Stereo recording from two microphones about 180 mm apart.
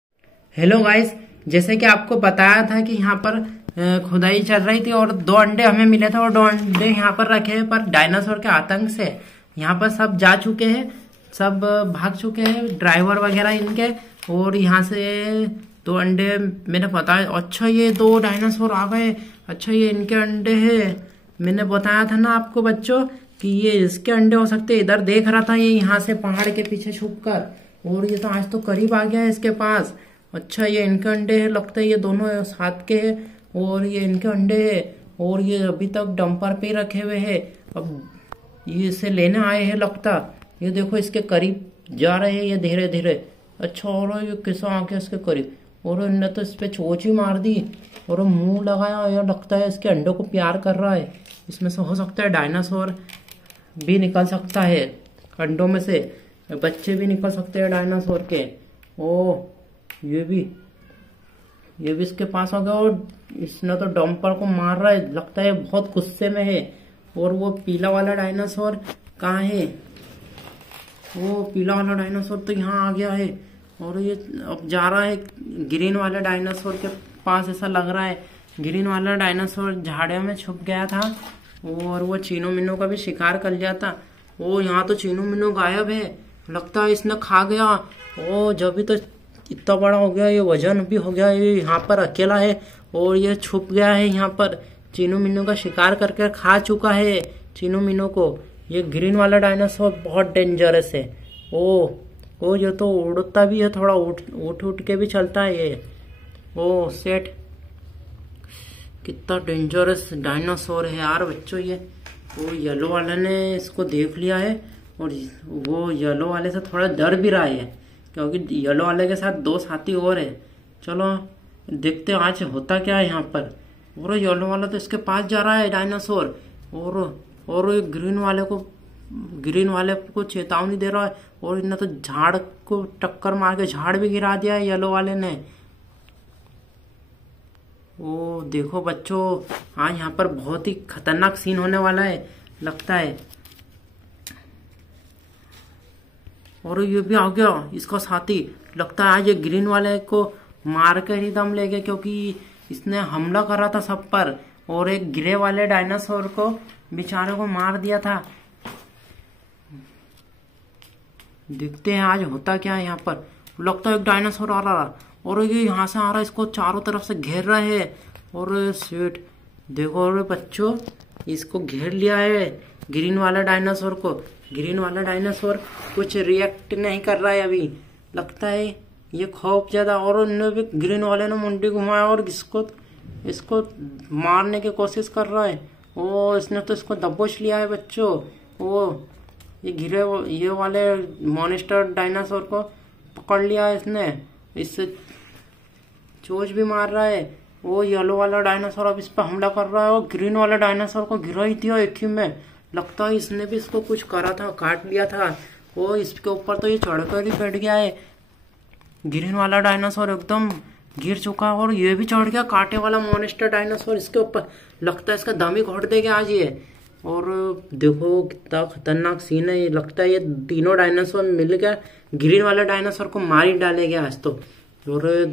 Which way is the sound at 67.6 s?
5° right (ahead or behind).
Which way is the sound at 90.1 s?
Centre (ahead or behind).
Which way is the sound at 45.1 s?
Centre (ahead or behind).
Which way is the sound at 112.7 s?
Centre (ahead or behind).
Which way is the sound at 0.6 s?
Centre (ahead or behind).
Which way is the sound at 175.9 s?
Centre (ahead or behind).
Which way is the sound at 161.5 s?
10° right (ahead or behind).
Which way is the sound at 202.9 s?
Centre (ahead or behind).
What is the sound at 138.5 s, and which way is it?
Speech, 5° left (ahead or behind).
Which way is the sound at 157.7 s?
10° right (ahead or behind).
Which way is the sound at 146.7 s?
Centre (ahead or behind).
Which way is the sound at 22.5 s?
5° left (ahead or behind).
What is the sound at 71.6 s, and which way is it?
Speech, 10° right (ahead or behind).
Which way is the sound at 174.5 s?
10° right (ahead or behind).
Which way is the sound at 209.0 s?
5° right (ahead or behind).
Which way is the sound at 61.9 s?
10° right (ahead or behind).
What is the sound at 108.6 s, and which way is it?
A man's voice, 5° left (ahead or behind).